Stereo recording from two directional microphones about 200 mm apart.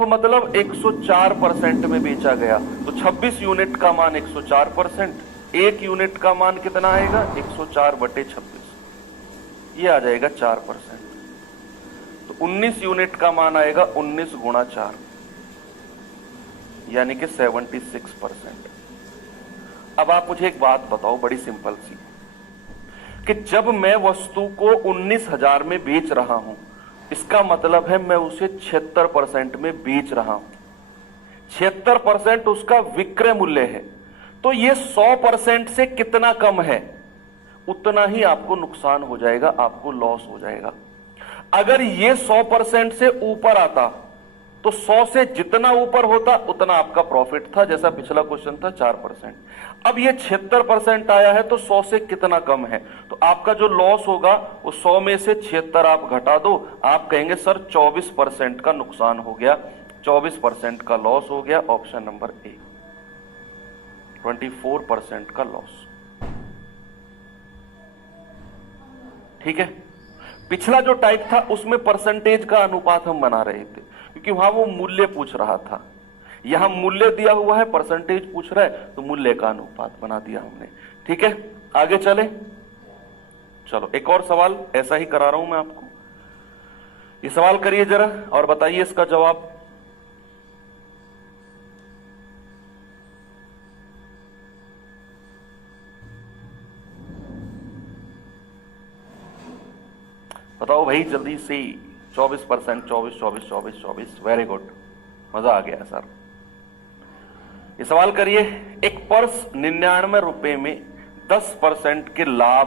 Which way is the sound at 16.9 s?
45° right (ahead or behind).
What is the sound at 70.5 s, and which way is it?
A man's voice, 30° right (ahead or behind).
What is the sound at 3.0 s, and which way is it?
A man's voice, 45° right (ahead or behind).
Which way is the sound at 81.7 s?
35° right (ahead or behind).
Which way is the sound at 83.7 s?
35° right (ahead or behind).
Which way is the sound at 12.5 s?
35° right (ahead or behind).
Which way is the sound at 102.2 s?
35° right (ahead or behind).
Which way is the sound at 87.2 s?
35° right (ahead or behind).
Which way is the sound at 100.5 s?
35° right (ahead or behind).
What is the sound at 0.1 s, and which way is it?
A man's voice, 35° right (ahead or behind).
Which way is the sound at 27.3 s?
35° right (ahead or behind).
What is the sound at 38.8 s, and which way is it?
A man's voice, 35° right (ahead or behind).